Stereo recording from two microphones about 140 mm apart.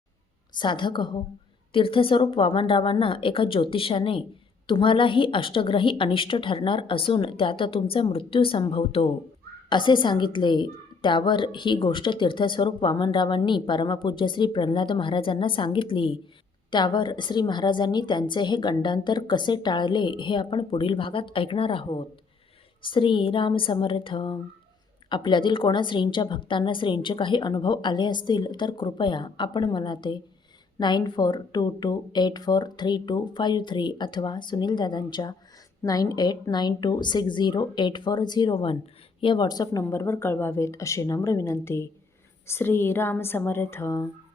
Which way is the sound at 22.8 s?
35° left (ahead or behind).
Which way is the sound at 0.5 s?
35° left (ahead or behind).